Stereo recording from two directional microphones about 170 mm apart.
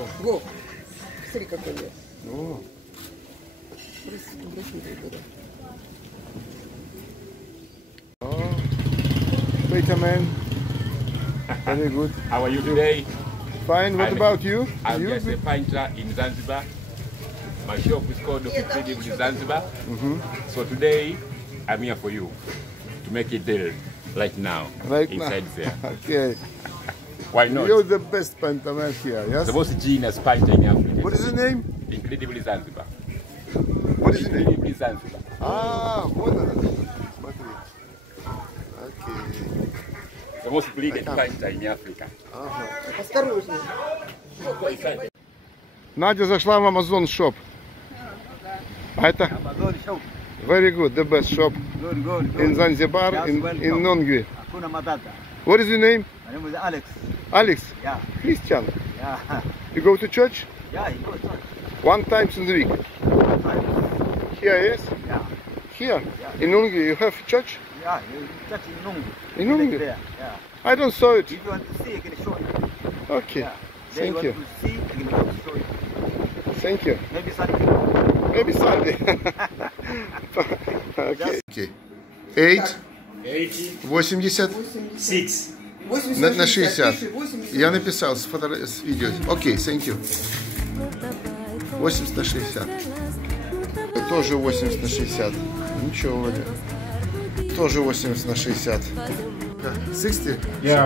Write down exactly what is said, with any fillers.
Во, смотри, какой я. О. Oh, Peter man, very good. How are you today? Fine. What I'm, about you? I'm you just a painter in Zanzibar. My shop is called Incredible Zanzibar. Mm-hmm. So today I'm here for you to make a deal right now. Right inside now. There. Okay. Why not? You're the best painter man here, yes? The most genius painter in Africa. What is the name? Incredible Zanzibar. What is the name? Incredible Zanzibar. Ah, wonderful. Okay. The most brilliant painter in Africa. Ага. Осторожно. Надя зашла в Amazon shop. А это? Amazon shop. Very good, the best shop. Good, good, good. In Zanzibar, in, in Nongwi. Hakuna Matata. What is the name? My name is Alex. Alex? Yeah. Christian? Yeah. You go to church? Yeah, you go to church. One time in the week? One time. Here, yes? Yeah. Here? Yeah. In Nongwi, you have church? Yeah, you church in Nongwi. In Nongwi? Yeah. I don't saw it. If you want to see, I can show you. Okay. Yeah. Thank you. you. Want to see, I can show you. Thank you. Maybe Sunday. Maybe Sunday. Okay. Okay. Eight. восемьдесят. Six. На, на шестьдесят. Я написал с, фото, с видео. Окей, okay, thank you. восемьдесят на шестьдесят. Тоже восемьдесят на шестьдесят. Ничего вроде. Тоже восемьдесят на шестьдесят. sixty? Yeah.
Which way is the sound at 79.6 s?
10° left (ahead or behind).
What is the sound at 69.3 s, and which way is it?
Speech, 10° left (ahead or behind).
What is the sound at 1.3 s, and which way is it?
Speech, 20° right (ahead or behind).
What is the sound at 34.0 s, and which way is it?
Speech, 5° left (ahead or behind).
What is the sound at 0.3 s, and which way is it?
Speech, 35° right (ahead or behind).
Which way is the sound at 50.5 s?
10° left (ahead or behind).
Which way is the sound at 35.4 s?
5° left (ahead or behind).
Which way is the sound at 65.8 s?
10° left (ahead or behind).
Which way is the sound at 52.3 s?
10° left (ahead or behind).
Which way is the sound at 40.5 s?
50° left (ahead or behind).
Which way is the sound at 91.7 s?
5° left (ahead or behind).